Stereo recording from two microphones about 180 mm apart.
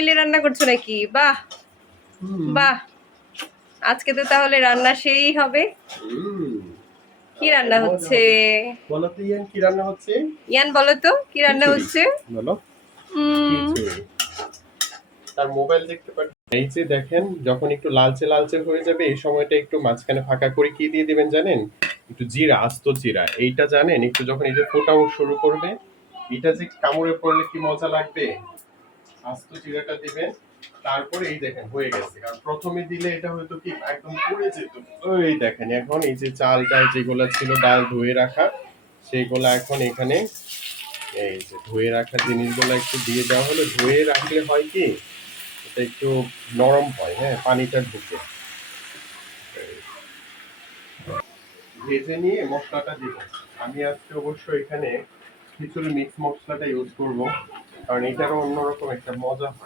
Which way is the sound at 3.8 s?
5° left (ahead or behind).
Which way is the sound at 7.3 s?
10° left (ahead or behind).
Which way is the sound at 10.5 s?
5° left (ahead or behind).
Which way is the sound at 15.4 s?
35° right (ahead or behind).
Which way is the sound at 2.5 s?
5° left (ahead or behind).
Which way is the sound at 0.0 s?
5° left (ahead or behind).